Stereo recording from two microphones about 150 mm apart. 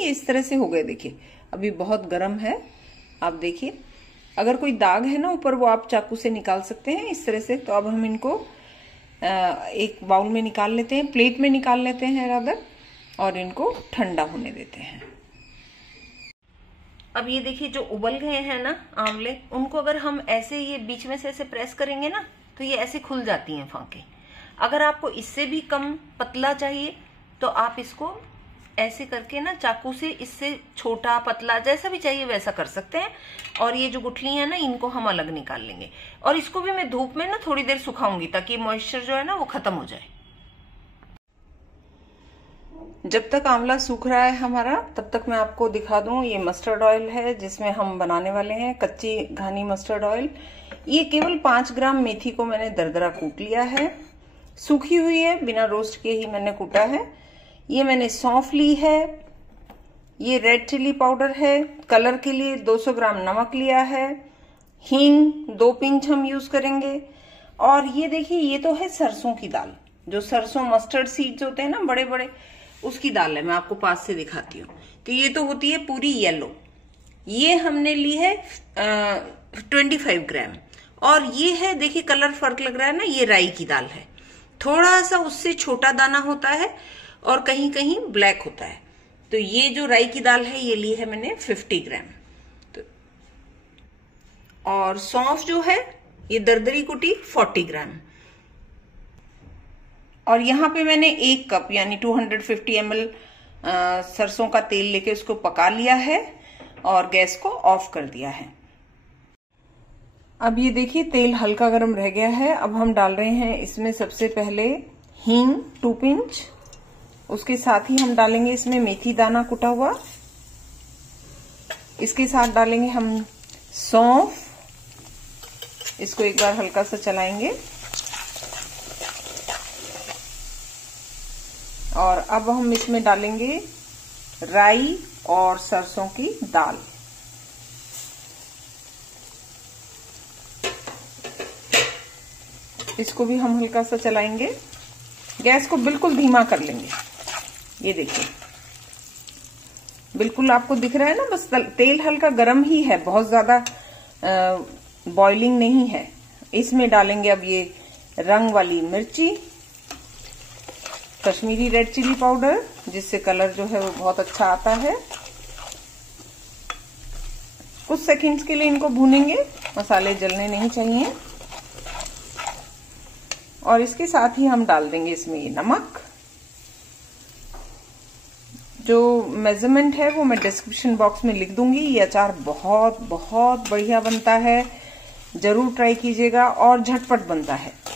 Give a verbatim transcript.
इस तरह से हो गए। देखिए अभी बहुत गर्म है, आप देखिए अगर कोई दाग है ना ऊपर, वो आप चाकू से निकाल सकते हैं इस तरह से। तो अब हम इनको एक बाउल में निकाल लेते हैं, प्लेट में निकाल लेते हैं रादर, और इनको ठंडा होने देते हैं। अब ये देखिए जो उबल गए हैं ना आंवले, उनको अगर हम ऐसे ये बीच में से ऐसे प्रेस करेंगे ना तो ये ऐसे खुल जाती हैं फांके। अगर आपको इससे भी कम पतला चाहिए तो आप इसको ऐसे करके ना चाकू से इससे छोटा पतला जैसा भी चाहिए वैसा कर सकते हैं। और ये जो गुठली है ना इनको हम अलग निकाल लेंगे, और इसको भी मैं धूप में ना थोड़ी देर सुखाऊंगी ताकि मॉइस्चर जो है ना वो खत्म हो जाए। जब तक आंवला सूख रहा है हमारा, तब तक मैं आपको दिखा दूं, ये मस्टर्ड ऑयल है जिसमें हम बनाने वाले हैं कच्ची घानी मस्टर्ड ऑयल। ये केवल पांच ग्राम मेथी को मैंने दरदरा कूट लिया है, सूखी हुई है, बिना रोस्ट किए ही मैंने कूटा है। ये मैंने सौंफ ली है, ये रेड चिली पाउडर है, कलर के लिए दो सौ ग्राम नमक लिया है, हींग दो पिंच हम यूज करेंगे, और ये देखिए ये तो है सरसों की दाल, जो सरसों मस्टर्ड सीड्स होते हैं ना बड़े बड़े, उसकी दाल है। मैं आपको पास से दिखाती हूँ। तो ये तो होती है पूरी येलो, ये हमने ली है ट्वेंटी फाइव ग्राम, और ये है देखिए कलर फर्क लग रहा है ना, ये राई की दाल है, थोड़ा सा उससे छोटा दाना होता है और कहीं कहीं ब्लैक होता है। तो ये जो राई की दाल है ये ली है मैंने फिफ्टी ग्राम। तो और सौंफ जो है ये दरदरी कुटी फोर्टी ग्राम, और यहाँ पे मैंने एक कप यानी two hundred fifty M L सरसों का तेल लेके उसको पका लिया है और गैस को ऑफ कर दिया है। अब ये देखिए तेल हल्का गर्म रह गया है। अब हम डाल रहे हैं इसमें सबसे पहले हींग टू पिंच, उसके साथ ही हम डालेंगे इसमें मेथी दाना कुटा हुआ, इसके साथ डालेंगे हम सौंफ, इसको एक बार हल्का सा चलाएंगे, और अब हम इसमें डालेंगे राई और सरसों की दाल। इसको भी हम हल्का सा चलाएंगे, गैस को बिल्कुल धीमा कर लेंगे। ये देखिए बिल्कुल आपको दिख रहा है ना, बस तेल हल्का गरम ही है, बहुत ज्यादा बॉइलिंग नहीं है। इसमें डालेंगे अब ये रंग वाली मिर्ची, कश्मीरी रेड चिली पाउडर, जिससे कलर जो है वो बहुत अच्छा आता है। कुछ सेकंड्स के लिए इनको भूनेंगे, मसाले जलने नहीं चाहिए। और इसके साथ ही हम डाल देंगे इसमें ये नमक, जो मेजरमेंट है वो मैं डिस्क्रिप्शन बॉक्स में लिख दूंगी। ये अचार बहुत बहुत बढ़िया बनता है, जरूर ट्राई कीजिएगा और झटपट बनता है।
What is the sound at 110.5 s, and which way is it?
Speech, 25° right (ahead or behind).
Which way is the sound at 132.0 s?
20° right (ahead or behind).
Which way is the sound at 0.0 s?
5° right (ahead or behind).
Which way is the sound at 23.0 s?
10° left (ahead or behind).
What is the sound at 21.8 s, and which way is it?
Speech, 20° right (ahead or behind).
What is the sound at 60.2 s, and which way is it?
A woman's voice, 5° right (ahead or behind).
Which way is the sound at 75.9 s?
5° right (ahead or behind).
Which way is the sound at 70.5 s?
5° left (ahead or behind).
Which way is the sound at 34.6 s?
Centre (ahead or behind).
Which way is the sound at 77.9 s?
5° right (ahead or behind).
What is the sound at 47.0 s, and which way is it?
A woman's voice, 5° right (ahead or behind).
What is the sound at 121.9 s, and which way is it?
A woman's voice, 15° right (ahead or behind).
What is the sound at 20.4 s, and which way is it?
A woman's voice, 15° left (ahead or behind).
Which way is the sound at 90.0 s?
10° left (ahead or behind).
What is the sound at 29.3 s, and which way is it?
A woman's voice, 10° left (ahead or behind).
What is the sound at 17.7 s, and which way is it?
A woman's voice, 10° left (ahead or behind).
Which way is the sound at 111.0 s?
15° right (ahead or behind).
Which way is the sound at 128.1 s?
Centre (ahead or behind).